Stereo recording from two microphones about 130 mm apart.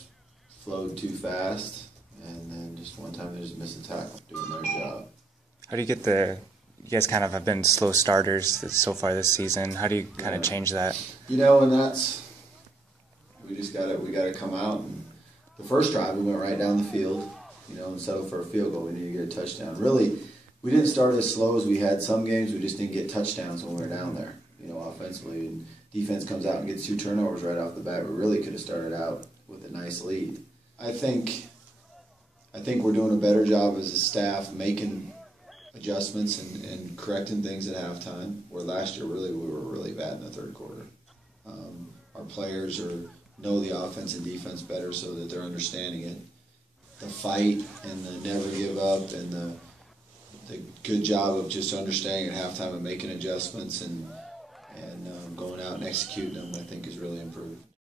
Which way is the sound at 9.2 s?
20° left (ahead or behind).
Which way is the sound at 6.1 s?
40° right (ahead or behind).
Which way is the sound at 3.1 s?
5° left (ahead or behind).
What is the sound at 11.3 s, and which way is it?
Speech, 5° left (ahead or behind).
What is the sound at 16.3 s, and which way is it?
Speech, 10° left (ahead or behind).